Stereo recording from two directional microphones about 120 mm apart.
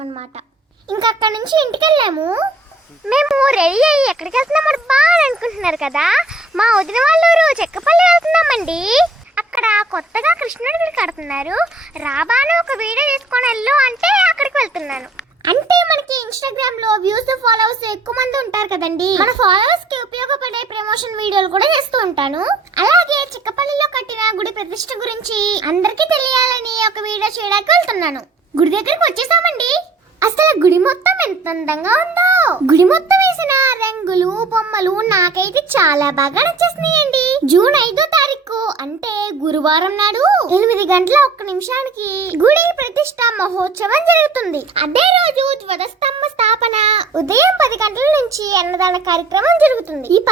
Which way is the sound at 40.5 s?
20° right (ahead or behind).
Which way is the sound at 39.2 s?
35° right (ahead or behind).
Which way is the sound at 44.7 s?
55° right (ahead or behind).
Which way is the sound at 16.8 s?
30° right (ahead or behind).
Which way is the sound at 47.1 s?
25° right (ahead or behind).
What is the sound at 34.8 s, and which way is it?
A child's voice, 25° right (ahead or behind).